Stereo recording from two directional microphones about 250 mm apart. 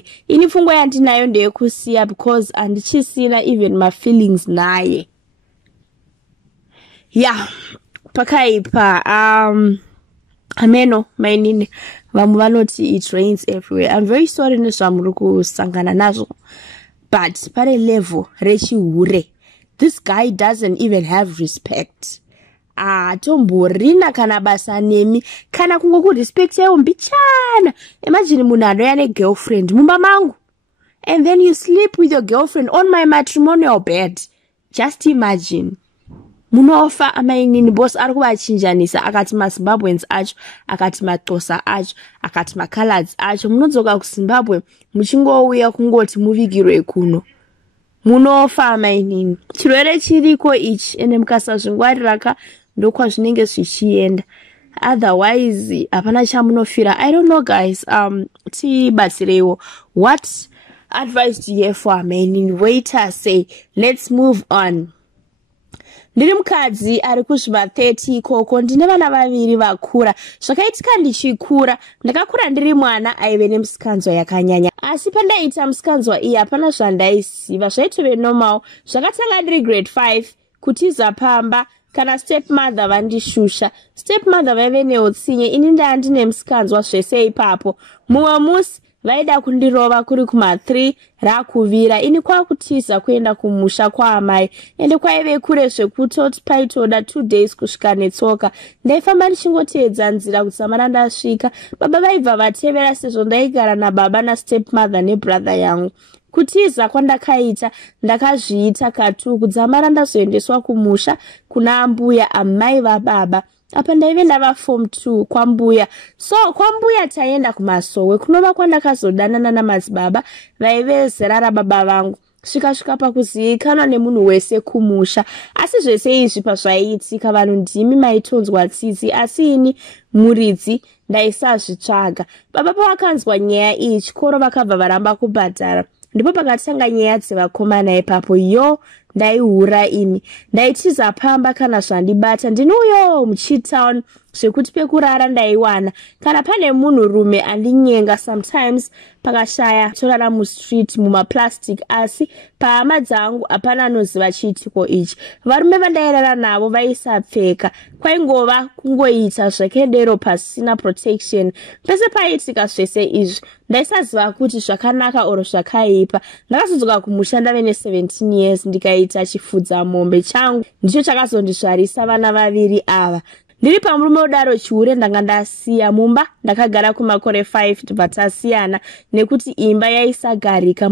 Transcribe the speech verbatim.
ini fungo yandinayo ndeyekusiya because andichisina even my feelings naye. Yeah, pakaipa um ameno mainini vamwe vanoti it rains everywhere. I'm very sorry nezvamuri kusangana nazvo, but pare level rechihure, this guy doesn't even have respect. Ah, tomborina kana basa nemi kana kungoku respect yayo mbichana. Imagine munhu anoya girlfriend mumba mangu, and then you sleep with your girlfriend on my matrimonial bed. Just imagine. Munofa amainini boss ari kuvachinjanisa akati maZimbabweans acho akati maXhosa acho akati maColoureds acho. Munodzoka kuZimbabwe muchingouya kungoti muvigirwe kuno. Munofa amainini. Chirwere chiriko ichi ene mukasazvingwariraka ndokwa zvinenge zvichienda. Otherwise hapana chamunofira. I don't know guys. Um tibatsireiwo. What advice do you have for amainini? Waiter say let's move on. Ndiri mukadzi ari kusviba thirty ikoko, ndine vana vaviri vakura. Zvakaitika ndichikura, ndakakura ndiri mwana aive nemusikanzwa yakanyanya. Asi pandaita musikanzwa iyi hapana zvandaiziva, zvaitove normal. Zvakatanga ndiri grade five kutiza pamba kana stepmother vandishusha. Stepmother vaive neutsinye, ini ndandine musikanzwa zvese ipapo. Mumwe musi vaida kundirova kuri kuma three rakuvira, ini kwakutiza kuenda kumusha kwa amai, ende kwaive kure zvekutoti paitoda two days kusvika netsoka. Ndaifamba ndichingoteedza nzira kuti samara ndasvika. Baba vaibva vatevera sezvo ndaigara nababa nastepmother nebrother yangu. Kutiza kwandakaita ndakazviita katu kudzamara ndazoendeswa kumusha kuna ambuya amai vababa. Apa ndaive ndava form two kwambuya. So kwambuya taenda kumasowe kunova kwandakazodanana namadzibaba vaive zera rababa vangu. Svika svika pakuzivikanwa nemunhu wese kumusha. Asi zvese izvi pazvaiitika vanhu ndimi maitonzwa tsitsi, asi ini muridzi ndaisazvitsvaga. Baba pavakanzwa nyaya iyi chikoro vakabva varamba kubhadhara. Ndipo pakatanga nyaya dzevakomana ipapo. Yo ndaihura ini. Ndaitiza pamba kana zvandibata. Ndinuyo muchitown zvekuti pekurara ndaiwana. Kana pane munhu rume andinyenga sometimes pakashaya torara mustreet mumaplastic, asi pahama dzangu hapana anoziva chiitiko ichi. Varume vandairara navo vaisapfeka. Kwaingova kungoita zvekedero pasina protection. Pese paitika zvese izvi ndaisaziva kuti zvakanaka oro zvakaipa. Ndakazodzoka kumusha ndave ne seventeen years ndikaita chifudza mombe changu. Ndicho chakazondizvarisa vana vaviri ava. Ndiri pamurume udaro chihure ndanga ndasiya mumba ndakagara kumakore five tobva tasiyana nekuti imba yaisagarika.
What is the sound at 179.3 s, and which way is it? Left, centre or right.
Speech, right.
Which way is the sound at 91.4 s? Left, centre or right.
Right.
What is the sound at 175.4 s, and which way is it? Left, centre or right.
Speech, right.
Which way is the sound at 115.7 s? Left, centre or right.
Centre.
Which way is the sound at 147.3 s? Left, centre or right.
Centre.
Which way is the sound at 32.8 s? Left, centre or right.
Centre.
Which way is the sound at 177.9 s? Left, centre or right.
Right.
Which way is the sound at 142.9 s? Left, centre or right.
Right.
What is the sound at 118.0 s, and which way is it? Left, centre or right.
Speech, right.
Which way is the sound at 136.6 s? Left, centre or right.
Centre.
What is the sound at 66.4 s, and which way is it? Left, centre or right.
Speech, centre.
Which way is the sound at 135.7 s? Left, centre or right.
Centre.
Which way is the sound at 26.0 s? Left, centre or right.
Centre.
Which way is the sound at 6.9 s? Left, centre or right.
Centre.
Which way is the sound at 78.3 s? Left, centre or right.
Right.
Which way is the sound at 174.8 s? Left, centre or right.
Right.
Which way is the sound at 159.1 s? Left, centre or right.
Centre.